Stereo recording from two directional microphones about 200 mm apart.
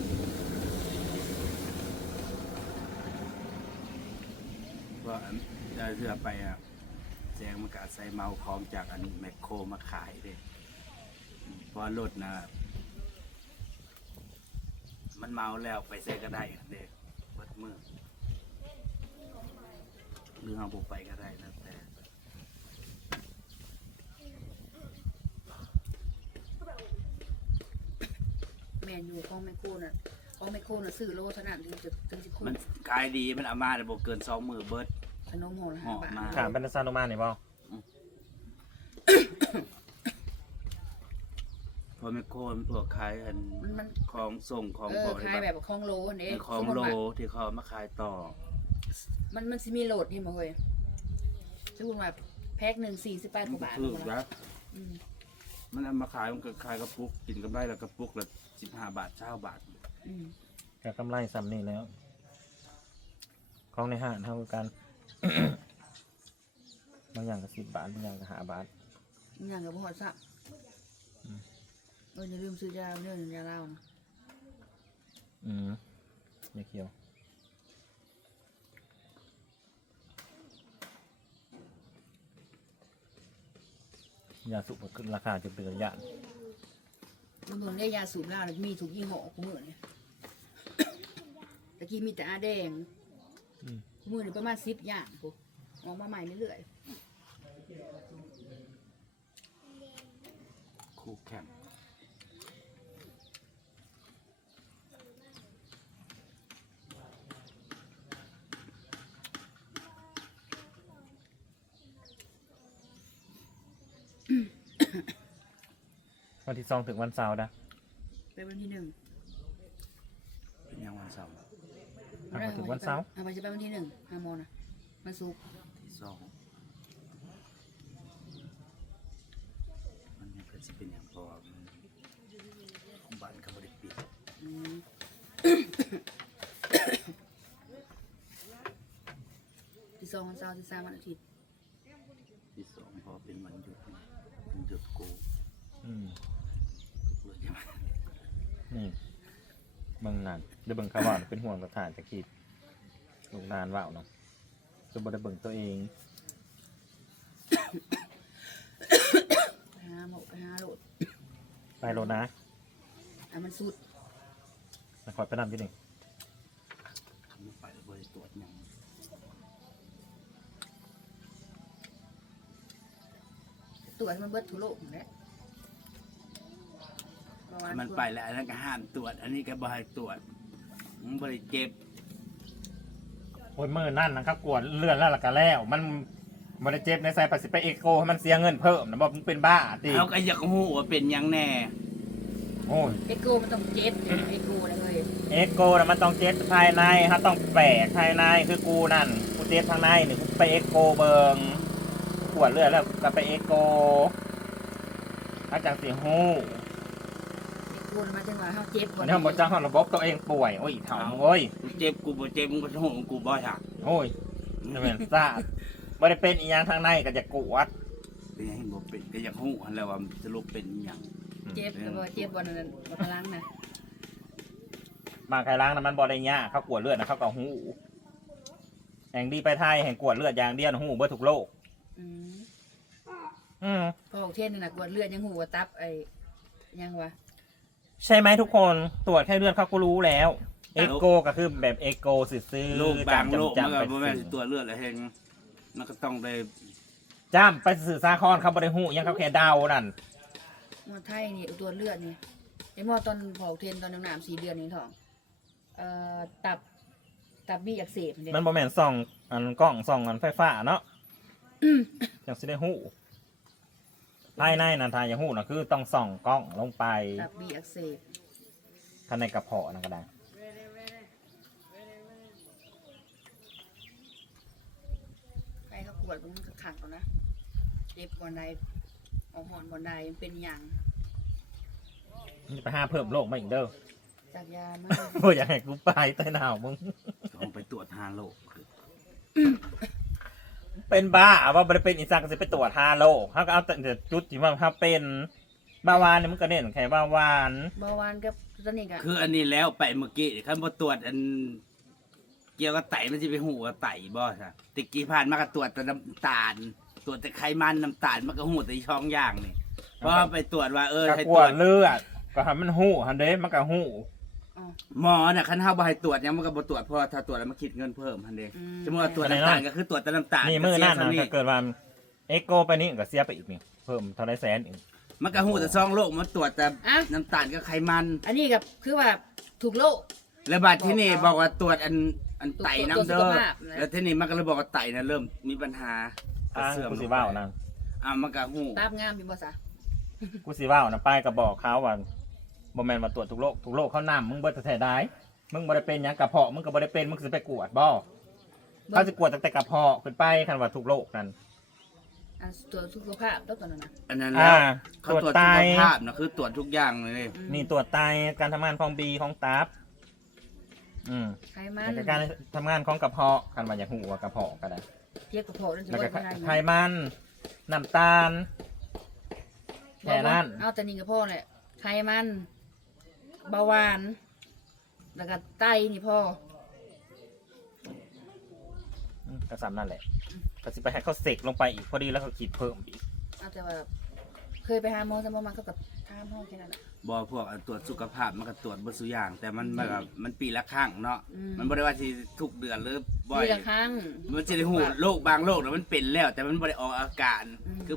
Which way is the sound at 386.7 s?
10° left (ahead or behind).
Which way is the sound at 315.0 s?
10° left (ahead or behind).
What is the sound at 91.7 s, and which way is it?
Speech, 60° left (ahead or behind).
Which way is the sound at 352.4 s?
55° left (ahead or behind).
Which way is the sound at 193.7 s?
55° left (ahead or behind).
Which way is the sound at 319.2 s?
10° right (ahead or behind).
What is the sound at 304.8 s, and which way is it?
Speech, 5° left (ahead or behind).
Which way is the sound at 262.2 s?
15° right (ahead or behind).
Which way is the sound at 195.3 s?
10° right (ahead or behind).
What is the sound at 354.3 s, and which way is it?
A man's voice, 10° right (ahead or behind).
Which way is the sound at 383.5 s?
50° left (ahead or behind).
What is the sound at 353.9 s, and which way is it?
Speech, 5° left (ahead or behind).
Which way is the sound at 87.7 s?
55° left (ahead or behind).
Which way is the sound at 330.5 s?
10° left (ahead or behind).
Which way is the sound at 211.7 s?
5° left (ahead or behind).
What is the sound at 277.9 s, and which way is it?
Speech, 55° left (ahead or behind).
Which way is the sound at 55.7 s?
10° left (ahead or behind).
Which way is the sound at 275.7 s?
55° left (ahead or behind).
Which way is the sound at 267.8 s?
55° left (ahead or behind).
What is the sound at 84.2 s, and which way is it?
Speech, 10° right (ahead or behind).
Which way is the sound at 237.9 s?
10° right (ahead or behind).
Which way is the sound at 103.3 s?
5° left (ahead or behind).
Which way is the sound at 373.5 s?
55° left (ahead or behind).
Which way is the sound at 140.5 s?
60° left (ahead or behind).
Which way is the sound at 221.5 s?
50° left (ahead or behind).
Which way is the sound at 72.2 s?
55° left (ahead or behind).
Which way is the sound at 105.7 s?
10° right (ahead or behind).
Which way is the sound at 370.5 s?
55° left (ahead or behind).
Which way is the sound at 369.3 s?
10° right (ahead or behind).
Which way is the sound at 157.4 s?
60° left (ahead or behind).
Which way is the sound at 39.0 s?
55° left (ahead or behind).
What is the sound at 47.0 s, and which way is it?
Speech, 5° left (ahead or behind).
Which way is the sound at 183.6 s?
10° right (ahead or behind).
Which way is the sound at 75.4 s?
10° right (ahead or behind).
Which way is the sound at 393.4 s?
50° left (ahead or behind).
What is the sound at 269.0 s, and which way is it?
A man's voice, 15° right (ahead or behind).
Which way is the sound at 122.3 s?
55° left (ahead or behind).